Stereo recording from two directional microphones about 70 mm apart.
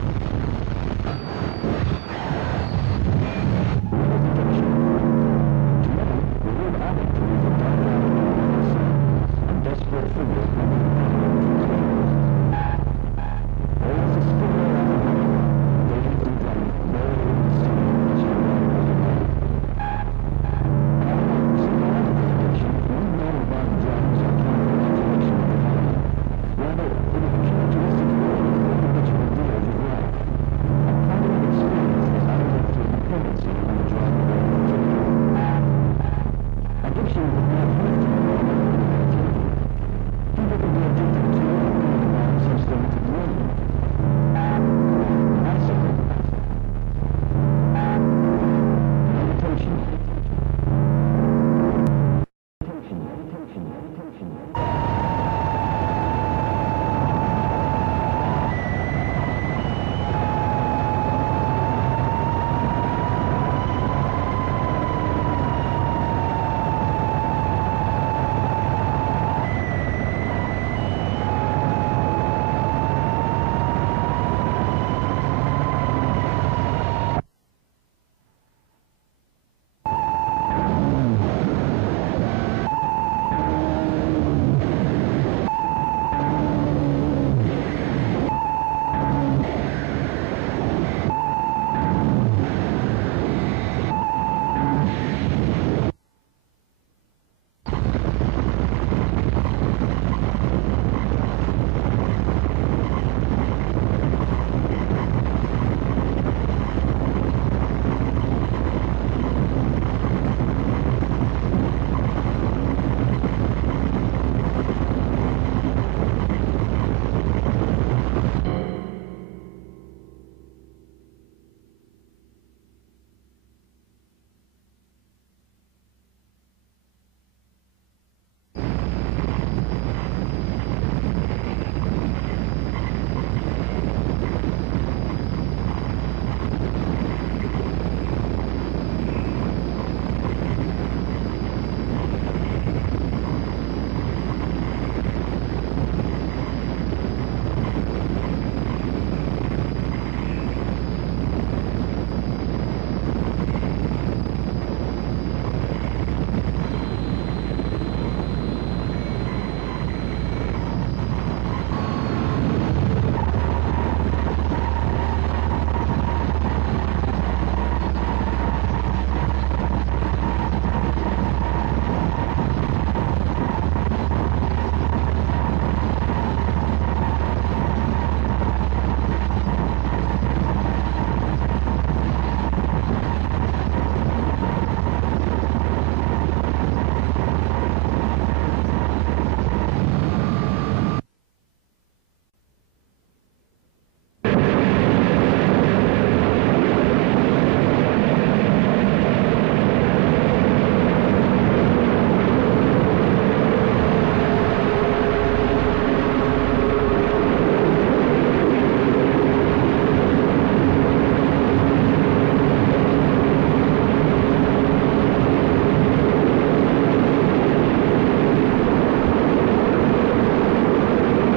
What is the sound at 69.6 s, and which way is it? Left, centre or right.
Vehicle, right.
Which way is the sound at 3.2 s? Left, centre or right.
Right.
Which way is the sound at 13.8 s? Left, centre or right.
Centre.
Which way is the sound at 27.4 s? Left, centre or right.
Right.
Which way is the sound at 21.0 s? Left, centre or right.
Centre.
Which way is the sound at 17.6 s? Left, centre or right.
Right.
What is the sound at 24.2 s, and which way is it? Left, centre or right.
Timpani, right.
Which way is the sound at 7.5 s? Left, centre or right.
Right.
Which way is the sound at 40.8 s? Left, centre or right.
Right.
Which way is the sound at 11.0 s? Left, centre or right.
Centre.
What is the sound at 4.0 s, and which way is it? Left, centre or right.
Music, centre.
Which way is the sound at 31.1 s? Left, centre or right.
Right.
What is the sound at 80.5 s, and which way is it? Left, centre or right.
Vehicle, right.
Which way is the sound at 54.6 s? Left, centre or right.
Right.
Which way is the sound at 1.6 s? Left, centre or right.
Right.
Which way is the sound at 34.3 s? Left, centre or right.
Centre.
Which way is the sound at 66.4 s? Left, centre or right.
Right.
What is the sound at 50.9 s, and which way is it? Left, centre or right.
Music, right.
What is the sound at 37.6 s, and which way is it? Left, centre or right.
Vehicle, right.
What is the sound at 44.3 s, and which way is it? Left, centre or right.
Music, right.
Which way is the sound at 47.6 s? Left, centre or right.
Right.